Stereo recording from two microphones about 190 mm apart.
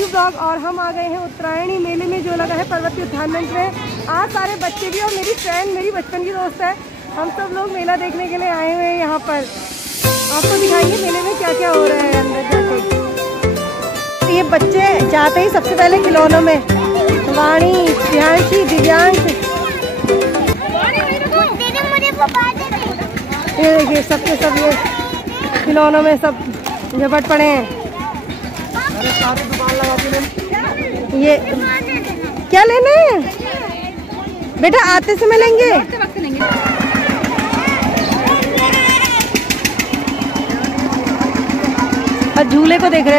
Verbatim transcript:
Blog और हम आ गए हैं उत्तरायणी मेले में जो लगा है पर्वतीय उद्यान में। आज सारे बच्चे भी और मेरी फ्रेंड मेरी बचपन की दोस्त है, हम सब लोग मेला देखने के लिए आए हुए हैं यहाँ पर। आपको दिखाएंगे मेले में क्या क्या हो रहा है अंदर जाके। ये बच्चे जाते ही सबसे पहले खिलौनों में, वाणी, प्रियांशी, दिव्यांश, ये देखिए सबके सब ये खिलौनों में सब झपट पड़े हैं। ये क्या लेना है बेटा? आते समय लेंगे। और झूले को देख रहे हैं।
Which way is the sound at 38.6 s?
40° left (ahead or behind).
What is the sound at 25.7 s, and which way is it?
Speech, 5° right (ahead or behind).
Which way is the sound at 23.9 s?
15° right (ahead or behind).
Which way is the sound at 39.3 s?
40° right (ahead or behind).